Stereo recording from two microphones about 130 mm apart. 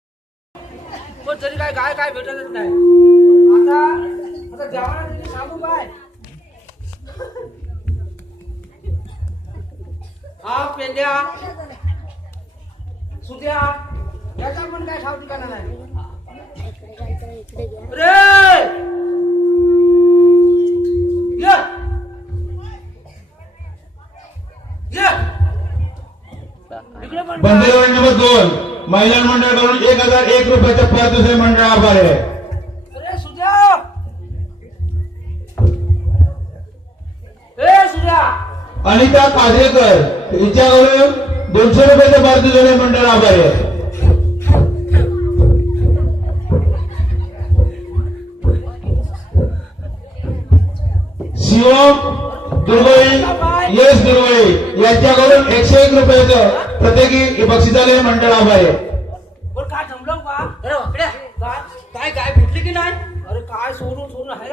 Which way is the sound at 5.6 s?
30° left (ahead or behind).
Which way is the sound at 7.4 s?
25° left (ahead or behind).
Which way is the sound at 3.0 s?
30° left (ahead or behind).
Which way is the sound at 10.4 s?
5° left (ahead or behind).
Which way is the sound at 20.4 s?
25° left (ahead or behind).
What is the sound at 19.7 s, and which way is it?
Singing bowl, 40° left (ahead or behind).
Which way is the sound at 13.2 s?
25° left (ahead or behind).